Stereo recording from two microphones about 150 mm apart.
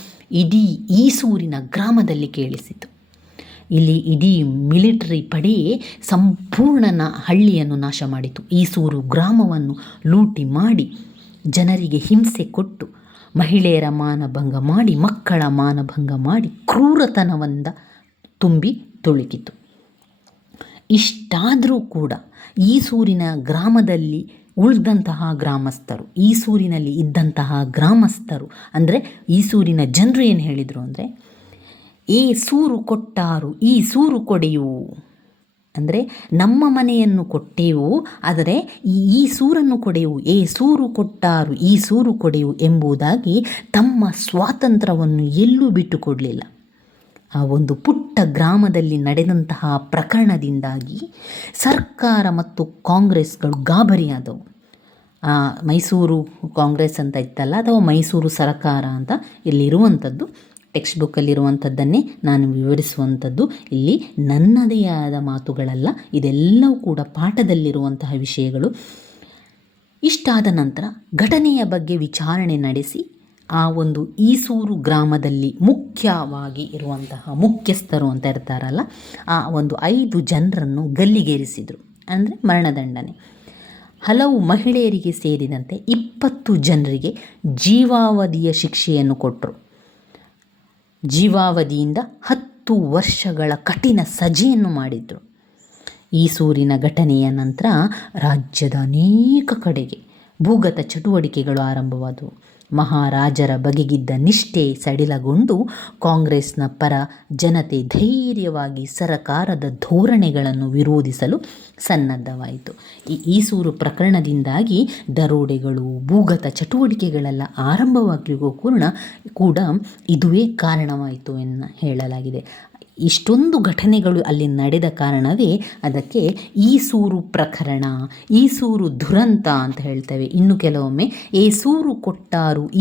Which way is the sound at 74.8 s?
20° left (ahead or behind).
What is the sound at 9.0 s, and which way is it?
Speech, 15° left (ahead or behind).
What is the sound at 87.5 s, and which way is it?
Speech, 10° left (ahead or behind).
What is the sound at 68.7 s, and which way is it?
Speech, 15° left (ahead or behind).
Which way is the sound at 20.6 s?
30° left (ahead or behind).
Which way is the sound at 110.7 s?
25° left (ahead or behind).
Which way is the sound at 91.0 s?
25° left (ahead or behind).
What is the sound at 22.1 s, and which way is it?
A woman's voice, 20° left (ahead or behind).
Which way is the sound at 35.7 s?
15° left (ahead or behind).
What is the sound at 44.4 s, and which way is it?
A woman's voice, 15° left (ahead or behind).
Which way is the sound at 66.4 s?
25° left (ahead or behind).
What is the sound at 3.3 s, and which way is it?
Speech, 10° left (ahead or behind).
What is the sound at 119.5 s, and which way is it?
Speech, 30° left (ahead or behind).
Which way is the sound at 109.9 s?
25° left (ahead or behind).